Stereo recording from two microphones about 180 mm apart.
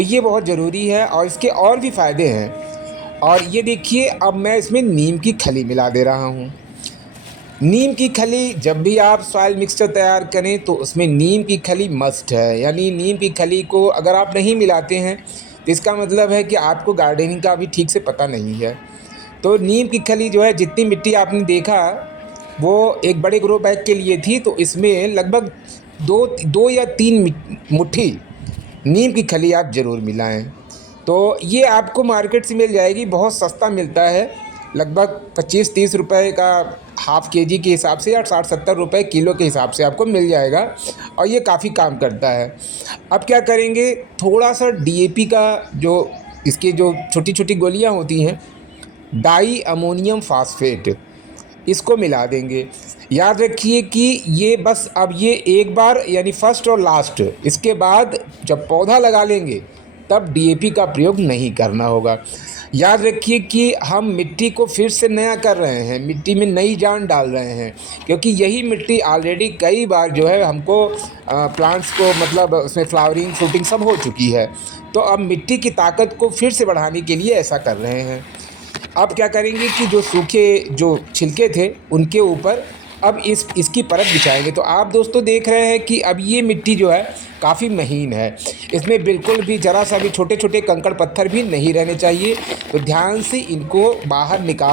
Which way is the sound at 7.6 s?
45° right (ahead or behind).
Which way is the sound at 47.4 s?
50° right (ahead or behind).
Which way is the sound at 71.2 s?
55° right (ahead or behind).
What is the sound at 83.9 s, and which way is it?
Speech, 65° right (ahead or behind).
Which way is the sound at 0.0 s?
45° right (ahead or behind).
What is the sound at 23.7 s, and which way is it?
A man's voice, 45° right (ahead or behind).